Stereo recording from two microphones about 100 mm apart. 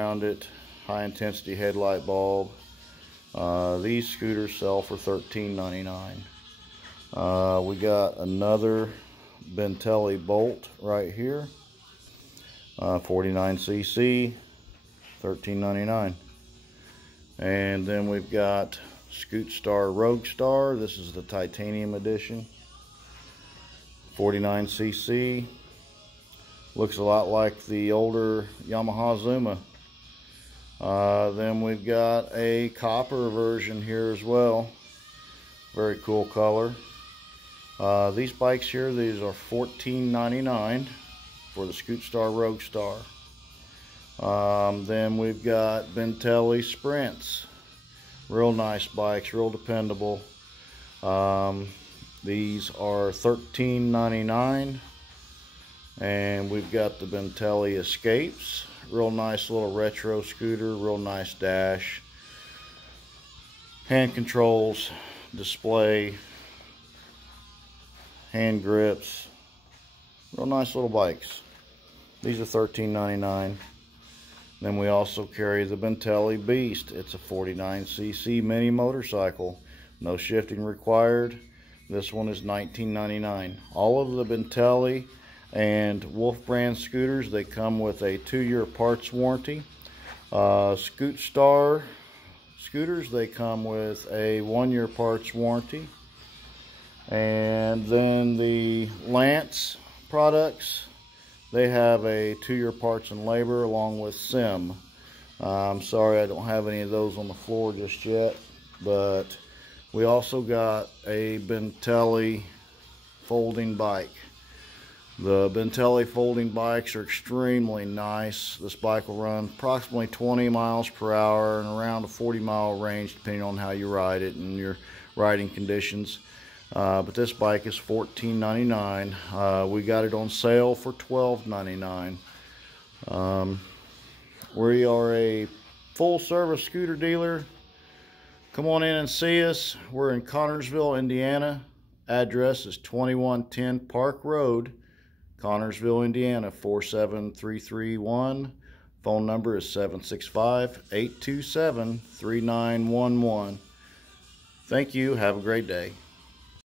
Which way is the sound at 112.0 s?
5° right (ahead or behind).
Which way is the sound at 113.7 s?
Centre (ahead or behind).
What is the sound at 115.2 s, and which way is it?
Speech, 5° right (ahead or behind).